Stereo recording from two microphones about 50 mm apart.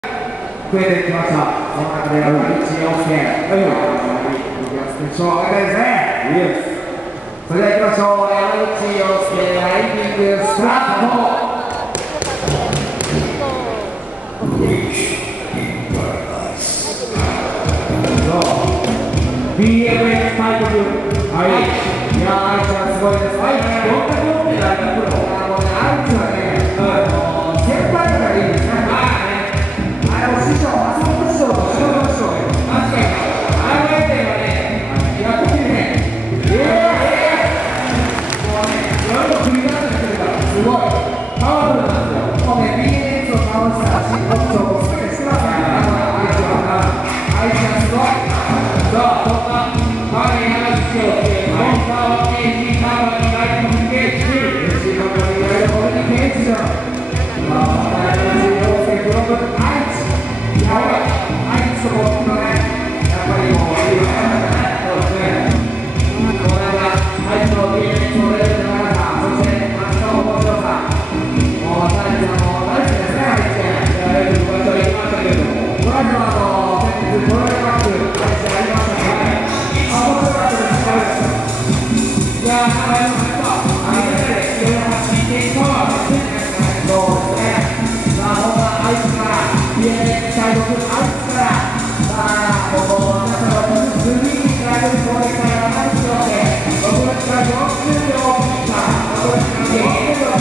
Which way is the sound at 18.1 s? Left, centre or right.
Left.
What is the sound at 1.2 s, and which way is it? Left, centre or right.
A man's voice, right.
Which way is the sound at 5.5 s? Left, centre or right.
Left.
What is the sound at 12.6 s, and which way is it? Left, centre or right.
Music, right.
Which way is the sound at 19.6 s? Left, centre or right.
Left.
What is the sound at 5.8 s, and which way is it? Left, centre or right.
A man's voice, centre.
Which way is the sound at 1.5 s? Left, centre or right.
Centre.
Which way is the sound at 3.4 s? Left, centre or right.
Centre.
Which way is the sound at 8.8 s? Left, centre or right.
Left.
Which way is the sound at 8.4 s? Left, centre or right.
Centre.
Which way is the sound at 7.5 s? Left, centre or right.
Left.